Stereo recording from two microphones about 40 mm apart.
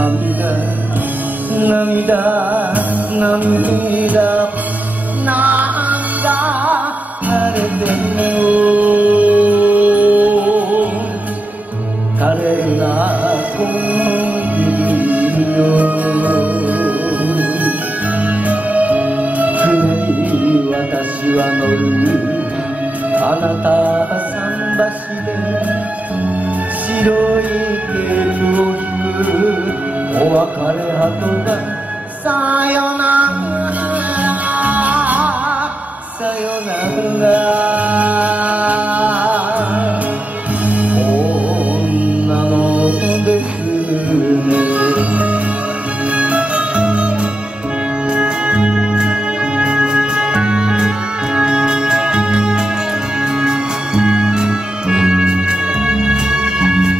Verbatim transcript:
涙涙涙垂れてるの枯れるなこの指よ船に私は乗るあなた桟橋で白いテープを引くお別れ鳩がさよならさよなら女の子ですね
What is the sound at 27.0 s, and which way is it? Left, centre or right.
Music, right.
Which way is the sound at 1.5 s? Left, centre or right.
Right.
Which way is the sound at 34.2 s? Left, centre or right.
Right.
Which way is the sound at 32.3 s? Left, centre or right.
Right.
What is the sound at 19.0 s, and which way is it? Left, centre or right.
Music, right.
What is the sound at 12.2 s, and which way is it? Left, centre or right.
Music, right.